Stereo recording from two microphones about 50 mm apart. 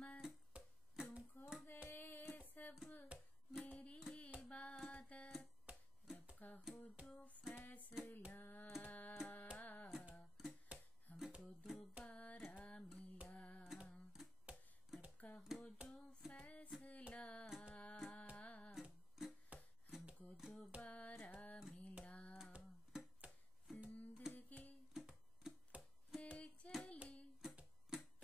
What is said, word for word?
तुम खो गए सब मेरी इबादत, रब का हो जो फैसला हमको दोबारा मिला, रब का हो जो फैसला हमको दोबारा मिला। जिंदगी है चली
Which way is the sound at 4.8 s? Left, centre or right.
Left.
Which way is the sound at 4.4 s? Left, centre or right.
Left.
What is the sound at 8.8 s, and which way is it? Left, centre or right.
Carnatic music, left.